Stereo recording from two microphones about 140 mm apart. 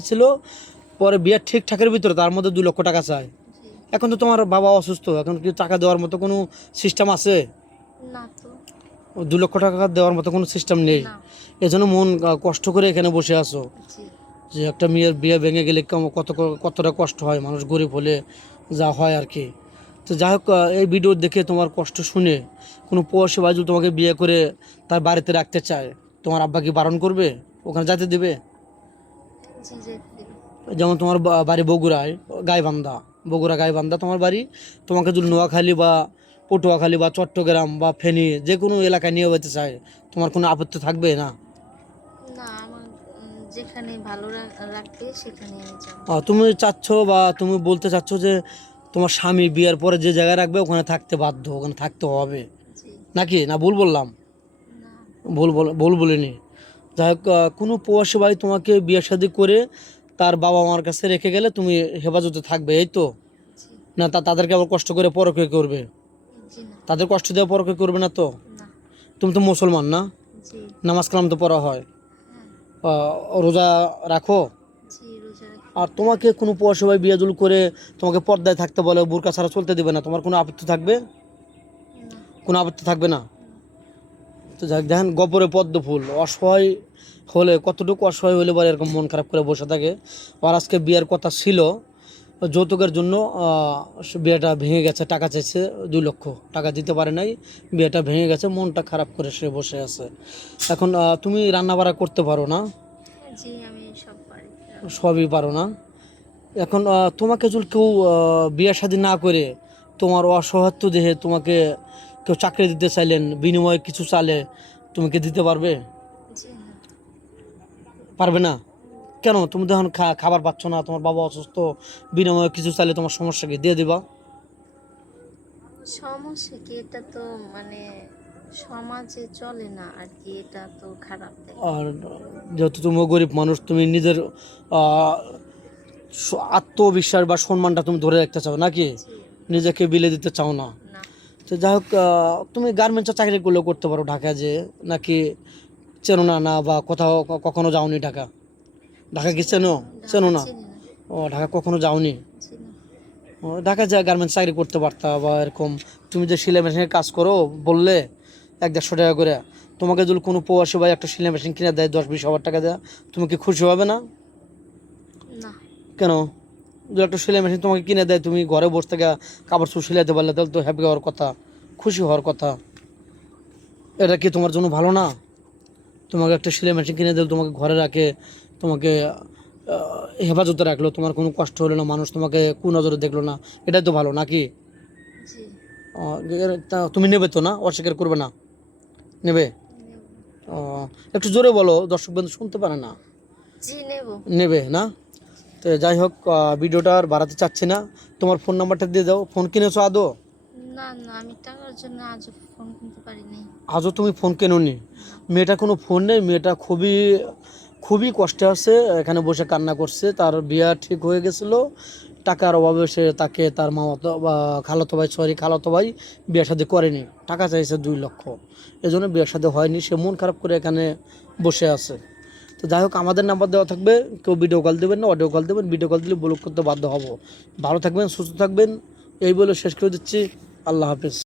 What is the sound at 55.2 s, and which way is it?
A man's voice, 45° left (ahead or behind).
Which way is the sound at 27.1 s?
45° left (ahead or behind).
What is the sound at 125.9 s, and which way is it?
A woman's voice, 20° left (ahead or behind).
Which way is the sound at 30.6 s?
50° left (ahead or behind).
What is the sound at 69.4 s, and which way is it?
A man's voice, 45° left (ahead or behind).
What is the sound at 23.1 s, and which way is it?
A man's voice, 50° left (ahead or behind).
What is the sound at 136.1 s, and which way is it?
A man's voice, 30° left (ahead or behind).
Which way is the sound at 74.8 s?
20° left (ahead or behind).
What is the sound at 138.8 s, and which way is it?
Speech, 30° left (ahead or behind).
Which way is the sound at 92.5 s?
35° left (ahead or behind).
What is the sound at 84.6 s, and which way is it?
Speech, 25° left (ahead or behind).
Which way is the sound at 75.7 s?
35° left (ahead or behind).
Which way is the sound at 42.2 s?
20° left (ahead or behind).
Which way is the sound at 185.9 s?
35° left (ahead or behind).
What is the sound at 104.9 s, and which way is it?
A man's voice, 40° left (ahead or behind).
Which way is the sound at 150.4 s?
25° left (ahead or behind).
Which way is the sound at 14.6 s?
45° left (ahead or behind).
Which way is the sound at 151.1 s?
40° left (ahead or behind).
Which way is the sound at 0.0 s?
45° left (ahead or behind).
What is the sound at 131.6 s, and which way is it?
Speech, 45° left (ahead or behind).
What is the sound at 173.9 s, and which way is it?
Speech, 35° left (ahead or behind).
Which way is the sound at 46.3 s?
55° left (ahead or behind).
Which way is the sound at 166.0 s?
30° left (ahead or behind).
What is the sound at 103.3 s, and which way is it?
A woman's voice, 15° left (ahead or behind).